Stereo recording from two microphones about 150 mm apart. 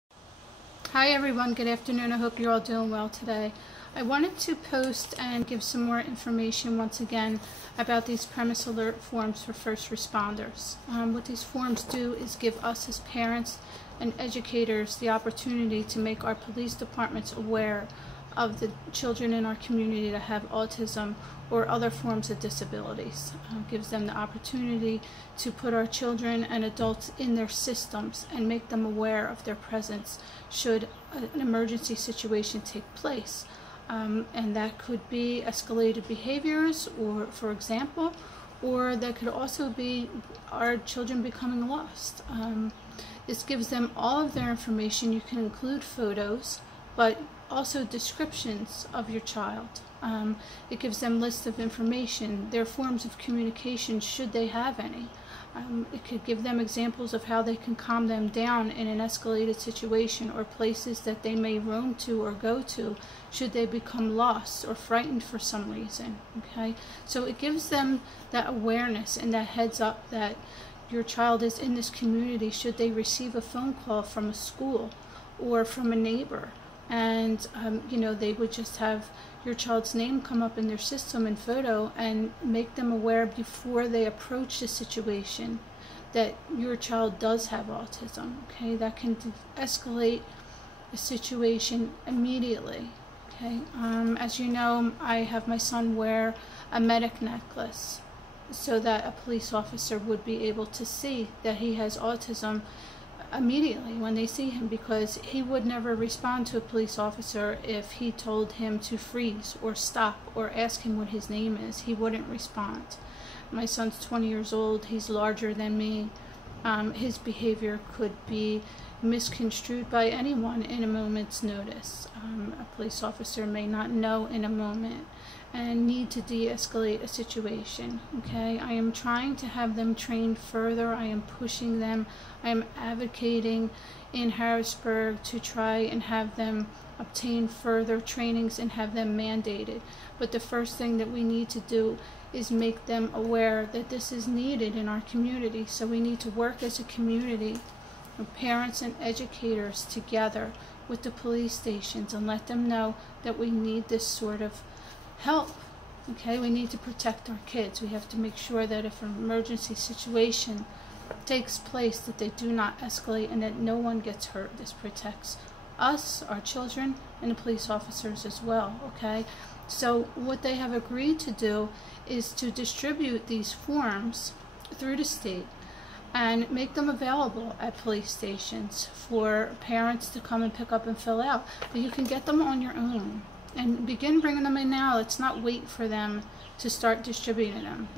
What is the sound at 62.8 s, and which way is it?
A woman's voice, 10° left (ahead or behind).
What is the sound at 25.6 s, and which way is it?
Speech, centre (ahead or behind).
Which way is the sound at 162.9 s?
Centre (ahead or behind).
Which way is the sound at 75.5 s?
5° left (ahead or behind).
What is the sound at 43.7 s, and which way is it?
Speech, centre (ahead or behind).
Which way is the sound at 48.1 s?
5° left (ahead or behind).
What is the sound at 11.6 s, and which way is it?
A woman's voice, 5° left (ahead or behind).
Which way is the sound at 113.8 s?
5° left (ahead or behind).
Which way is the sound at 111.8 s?
5° left (ahead or behind).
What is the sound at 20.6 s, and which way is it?
Speech, 30° left (ahead or behind).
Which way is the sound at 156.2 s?
Centre (ahead or behind).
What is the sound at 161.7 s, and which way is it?
Speech, 5° left (ahead or behind).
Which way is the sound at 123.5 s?
Centre (ahead or behind).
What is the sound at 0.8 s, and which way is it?
A woman's voice, centre (ahead or behind).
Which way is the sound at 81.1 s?
Centre (ahead or behind).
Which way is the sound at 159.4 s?
35° left (ahead or behind).